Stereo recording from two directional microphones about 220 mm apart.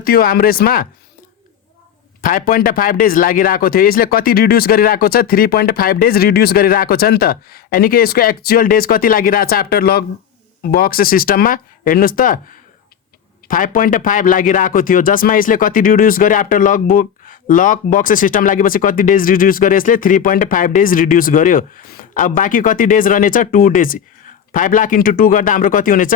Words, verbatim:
त्यो आर्मरेस्टमा five point five days लागिरहेको थियो, यसले कति रिड्युस गरिरहेको छ, three point five days reduce गरिरहेको छ नि त। यानि कि यसको एक्चुअल डेज कति लागिरहेको छ आफ्टर लक बक्स सिस्टममा, हेर्नुहोस् त फाइभ पोइन्ट फाइभ लागिरहेको थियो, जसमा यसले कति रिड्युस गर्यो after lock book lock box system लागेपछि कति डेज रिड्युस गर्यो यसले, three point five days reduce गर्यो। अब बाँकी कति डेज रहनेछ, two days. Five lakh into two गर्दा हाम्रो कति हुनेछ,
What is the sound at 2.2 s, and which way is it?
Speech, 40° left (ahead or behind).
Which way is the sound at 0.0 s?
40° left (ahead or behind).